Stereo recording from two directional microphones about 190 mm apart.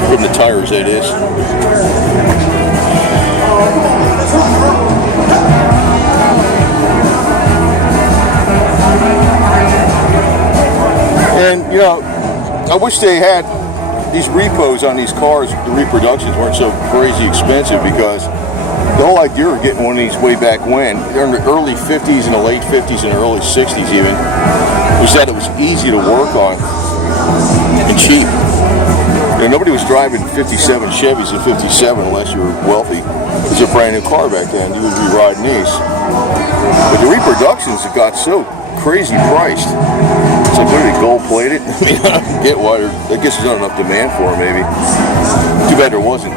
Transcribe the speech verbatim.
Putting the tires, it is. And, you know, I wish they had these repos on these cars, the reproductions weren't so crazy expensive, because the whole idea of getting one of these way back when, in the early fifties and the late fifties and the early sixties even, was that it was easy to work on and cheap. You know, nobody was driving fifty-seven Chevys in fifty-seven unless you were wealthy. It was a brand new car back then. You would be riding these. But the reproductions have got so crazy priced. It's like, what are they, gold plated? I mean, I don't get why. I guess there's not enough demand for them, maybe. Too bad there wasn't.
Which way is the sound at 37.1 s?
20° left (ahead or behind).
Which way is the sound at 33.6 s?
25° left (ahead or behind).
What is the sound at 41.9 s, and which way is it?
Speech, 25° left (ahead or behind).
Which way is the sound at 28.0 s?
25° left (ahead or behind).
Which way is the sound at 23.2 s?
30° left (ahead or behind).